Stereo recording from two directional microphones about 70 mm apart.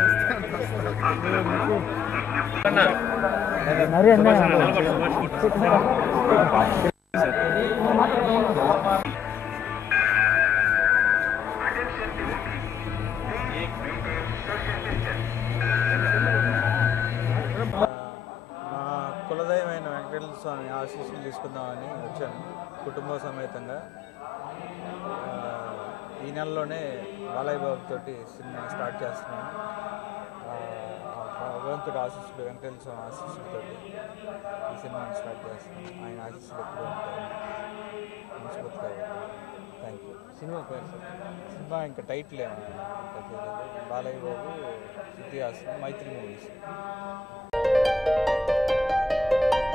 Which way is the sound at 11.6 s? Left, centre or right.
Centre.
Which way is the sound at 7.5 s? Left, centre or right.
Left.